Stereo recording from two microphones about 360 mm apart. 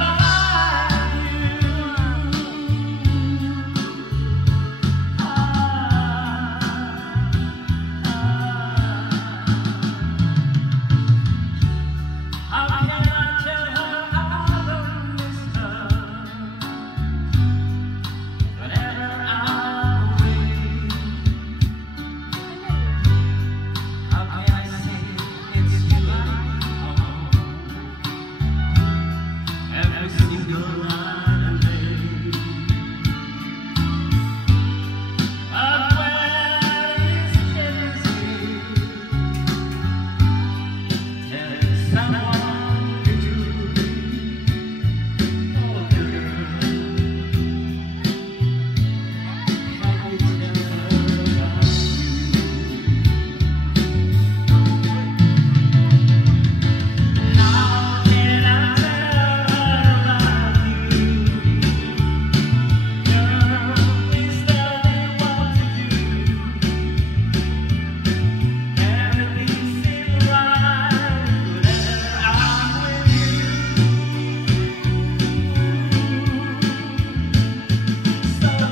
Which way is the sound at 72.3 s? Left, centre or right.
Centre.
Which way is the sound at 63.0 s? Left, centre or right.
Centre.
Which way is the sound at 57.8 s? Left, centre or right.
Centre.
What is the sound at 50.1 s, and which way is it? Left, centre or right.
Music, centre.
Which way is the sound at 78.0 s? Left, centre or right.
Centre.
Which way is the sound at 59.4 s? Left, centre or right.
Centre.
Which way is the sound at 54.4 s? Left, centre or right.
Centre.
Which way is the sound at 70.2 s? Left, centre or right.
Centre.